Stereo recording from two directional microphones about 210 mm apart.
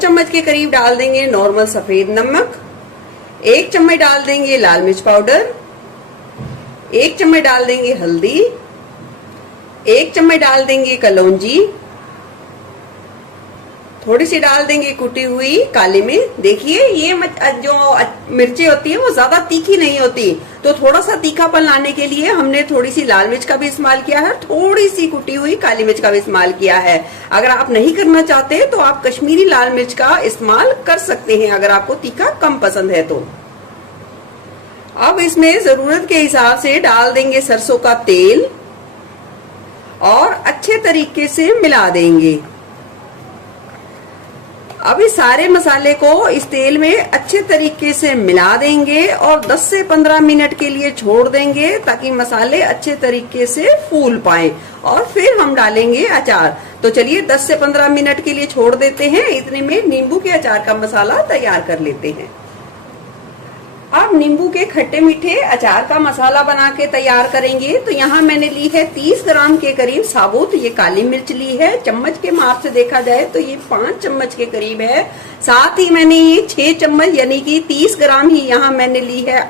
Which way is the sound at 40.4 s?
50° left (ahead or behind).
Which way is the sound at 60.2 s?
50° left (ahead or behind).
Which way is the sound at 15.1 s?
45° left (ahead or behind).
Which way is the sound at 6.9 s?
45° left (ahead or behind).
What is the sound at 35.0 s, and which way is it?
A woman's voice, 50° left (ahead or behind).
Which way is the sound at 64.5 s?
45° left (ahead or behind).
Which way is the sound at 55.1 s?
50° left (ahead or behind).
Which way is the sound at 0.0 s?
45° left (ahead or behind).